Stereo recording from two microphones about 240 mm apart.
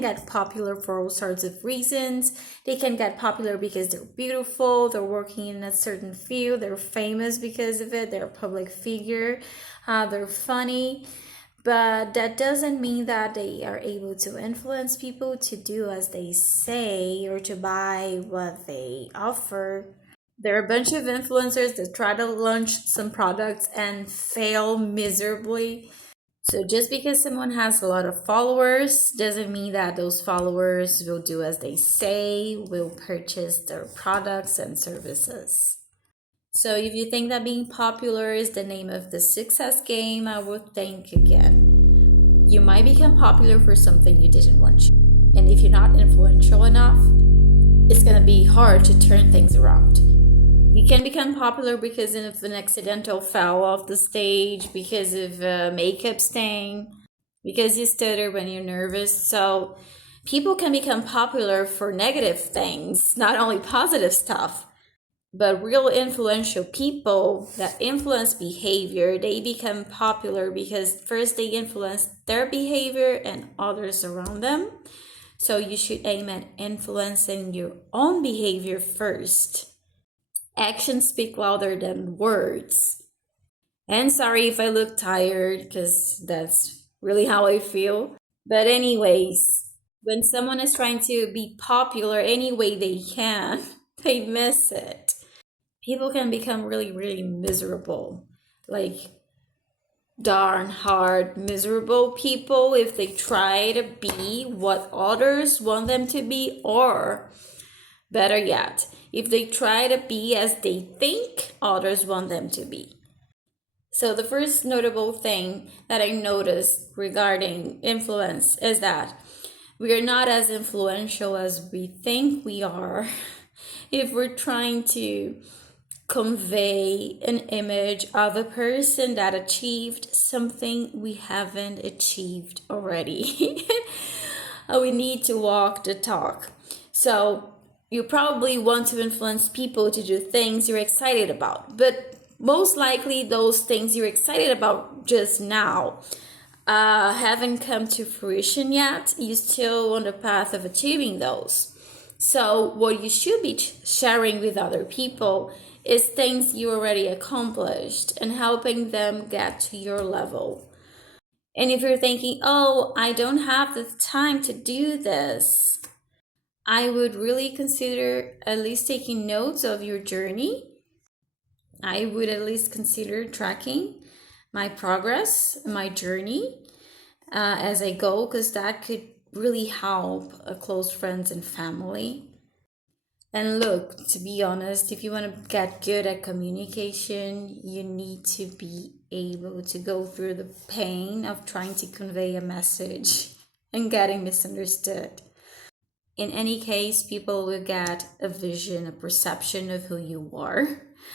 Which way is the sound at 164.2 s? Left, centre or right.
Left.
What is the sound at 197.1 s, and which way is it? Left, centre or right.
Speech, centre.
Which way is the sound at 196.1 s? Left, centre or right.
Left.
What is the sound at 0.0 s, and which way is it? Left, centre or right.
A woman's voice, centre.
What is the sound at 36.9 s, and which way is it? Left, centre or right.
Speech, left.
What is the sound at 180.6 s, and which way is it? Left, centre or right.
A woman's voice, left.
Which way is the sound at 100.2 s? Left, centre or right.
Centre.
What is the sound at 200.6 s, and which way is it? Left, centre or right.
Speech, left.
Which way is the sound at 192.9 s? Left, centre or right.
Left.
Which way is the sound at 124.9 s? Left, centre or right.
Left.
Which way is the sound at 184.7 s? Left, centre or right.
Left.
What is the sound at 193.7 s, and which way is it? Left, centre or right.
Speech, centre.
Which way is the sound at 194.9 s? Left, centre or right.
Centre.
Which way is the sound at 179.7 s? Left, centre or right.
Centre.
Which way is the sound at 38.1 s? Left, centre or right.
Centre.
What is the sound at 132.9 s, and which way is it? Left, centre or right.
Speech, left.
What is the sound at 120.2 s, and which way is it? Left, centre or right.
A woman's voice, centre.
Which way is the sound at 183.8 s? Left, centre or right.
Left.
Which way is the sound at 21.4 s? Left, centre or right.
Centre.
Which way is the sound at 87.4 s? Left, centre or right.
Left.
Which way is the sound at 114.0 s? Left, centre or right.
Left.